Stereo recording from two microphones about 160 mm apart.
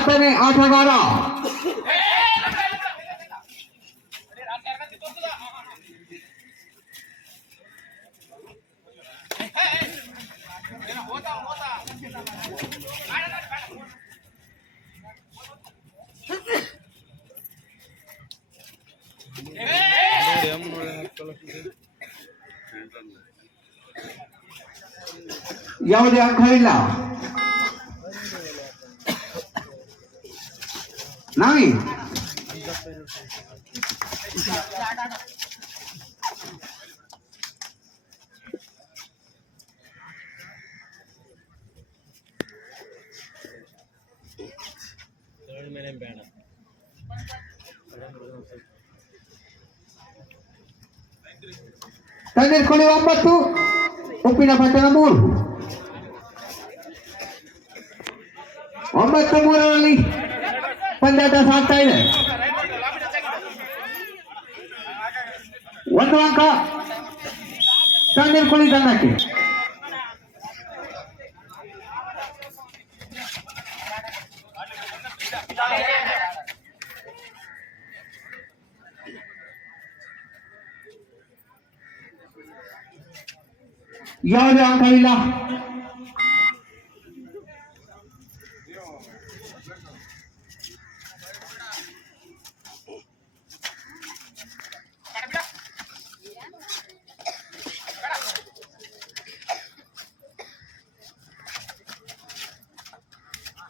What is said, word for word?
आठ बारा यामध्ये आखायला नाही tegerkoli ಒಂಬತ್ತು ಉಪ್ಪಿನಪಟ್ಟಣ ಮೂರು ಒಂಬತ್ತು ಮೂರರಲ್ಲಿ ಪಂದ್ಯಾಟ ಸಾಗ್ತಾ ಇದೆ. ಒಂದು ಅಂಕ tegerkoli ತಂಡಕ್ಕೆ. ಯಾವುದೇ ಅಂಕ ಇಲ್ಲ.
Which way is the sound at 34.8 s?
Centre (ahead or behind).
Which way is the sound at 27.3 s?
Centre (ahead or behind).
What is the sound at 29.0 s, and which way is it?
Cough, 30° right (ahead or behind).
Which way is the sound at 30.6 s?
Centre (ahead or behind).